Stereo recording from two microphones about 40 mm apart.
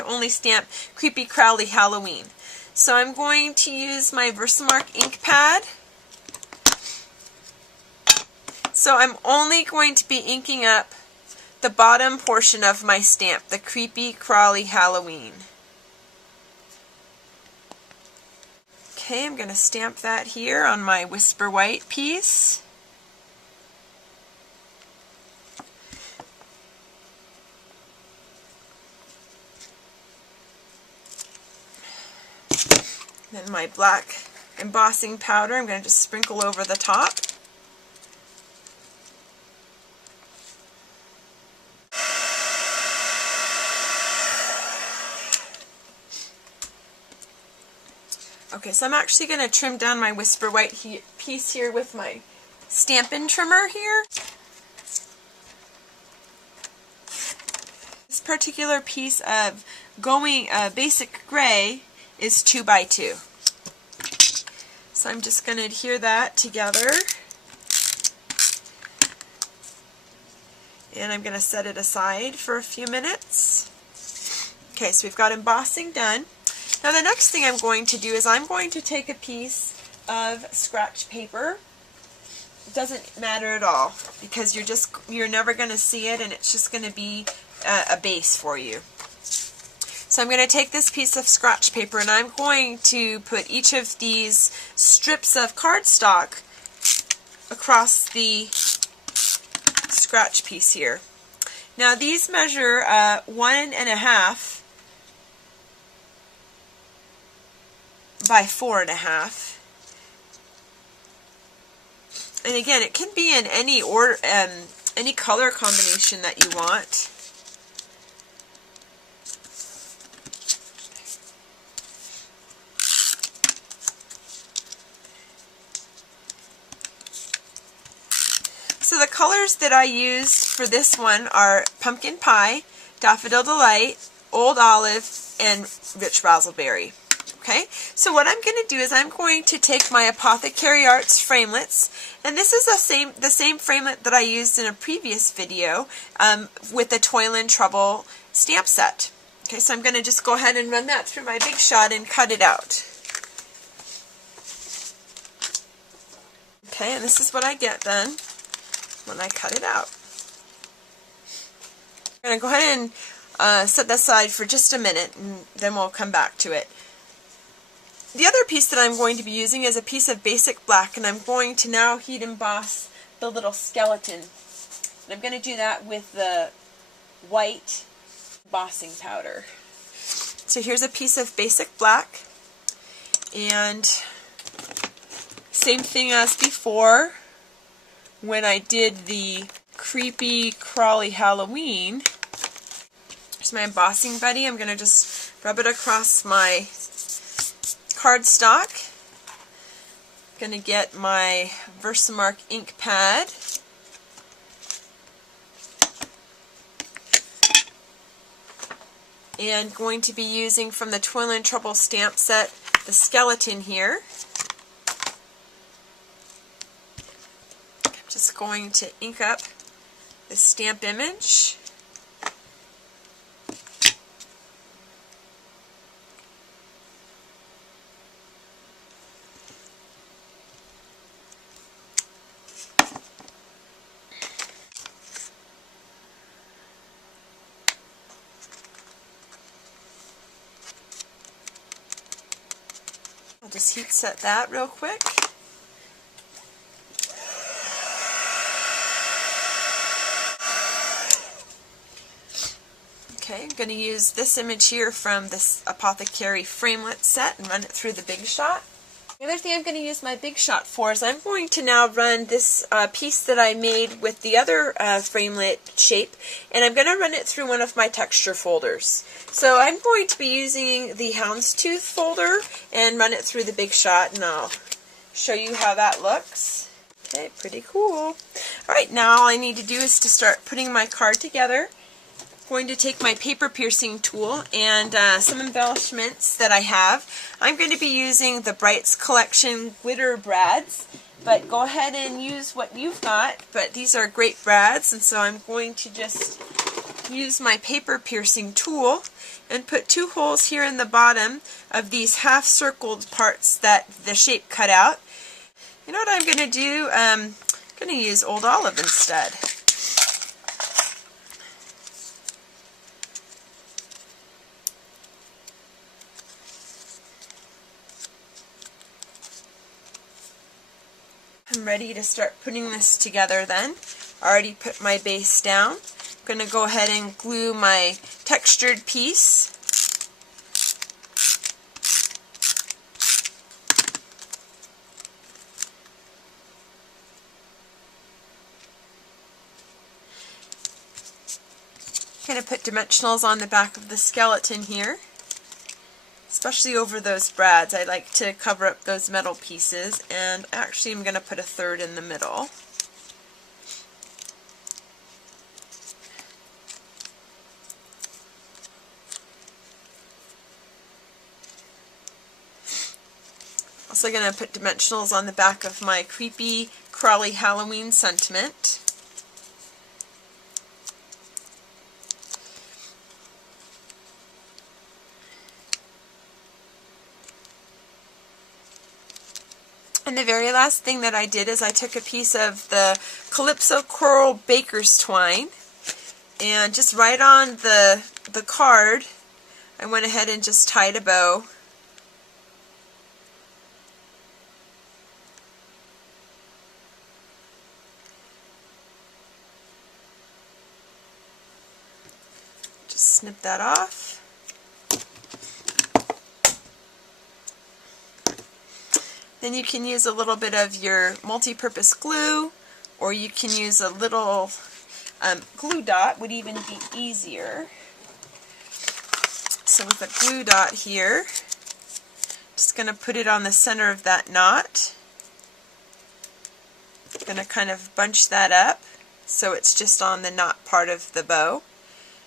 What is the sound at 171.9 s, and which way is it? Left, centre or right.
Speech, left.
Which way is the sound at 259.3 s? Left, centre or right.
Left.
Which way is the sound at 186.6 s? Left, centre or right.
Left.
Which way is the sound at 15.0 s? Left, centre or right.
Left.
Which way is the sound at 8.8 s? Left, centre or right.
Left.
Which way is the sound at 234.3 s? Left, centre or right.
Centre.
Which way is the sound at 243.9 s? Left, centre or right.
Left.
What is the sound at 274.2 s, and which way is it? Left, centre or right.
Speech, left.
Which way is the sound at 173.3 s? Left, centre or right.
Centre.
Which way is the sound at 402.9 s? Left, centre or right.
Left.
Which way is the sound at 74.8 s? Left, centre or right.
Left.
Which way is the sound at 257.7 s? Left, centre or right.
Left.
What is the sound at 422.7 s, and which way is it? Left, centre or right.
A woman's voice, left.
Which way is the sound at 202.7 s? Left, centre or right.
Left.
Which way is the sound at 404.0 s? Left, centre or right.
Left.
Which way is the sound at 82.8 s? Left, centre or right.
Centre.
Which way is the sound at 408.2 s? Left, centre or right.
Centre.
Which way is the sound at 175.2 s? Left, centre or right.
Left.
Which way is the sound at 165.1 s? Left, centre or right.
Left.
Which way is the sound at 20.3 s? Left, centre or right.
Left.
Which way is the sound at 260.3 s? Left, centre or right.
Left.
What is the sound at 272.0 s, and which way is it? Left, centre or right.
Speech, left.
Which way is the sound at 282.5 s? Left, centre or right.
Left.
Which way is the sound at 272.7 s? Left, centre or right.
Left.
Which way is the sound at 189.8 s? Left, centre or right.
Centre.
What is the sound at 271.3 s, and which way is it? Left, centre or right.
Speech, left.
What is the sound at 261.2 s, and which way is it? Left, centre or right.
Speech, left.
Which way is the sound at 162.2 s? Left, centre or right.
Left.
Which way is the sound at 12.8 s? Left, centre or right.
Left.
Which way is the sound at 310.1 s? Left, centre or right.
Right.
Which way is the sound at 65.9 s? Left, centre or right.
Left.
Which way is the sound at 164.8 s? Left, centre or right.
Left.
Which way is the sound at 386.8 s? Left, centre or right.
Left.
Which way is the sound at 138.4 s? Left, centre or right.
Left.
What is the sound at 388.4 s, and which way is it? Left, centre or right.
Speech, left.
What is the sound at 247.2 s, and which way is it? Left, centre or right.
Hair dryer, left.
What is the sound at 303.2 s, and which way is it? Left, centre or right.
Speech, left.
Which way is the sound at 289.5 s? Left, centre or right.
Left.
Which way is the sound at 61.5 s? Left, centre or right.
Centre.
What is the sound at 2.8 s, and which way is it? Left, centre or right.
Speech, left.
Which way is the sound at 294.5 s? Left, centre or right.
Left.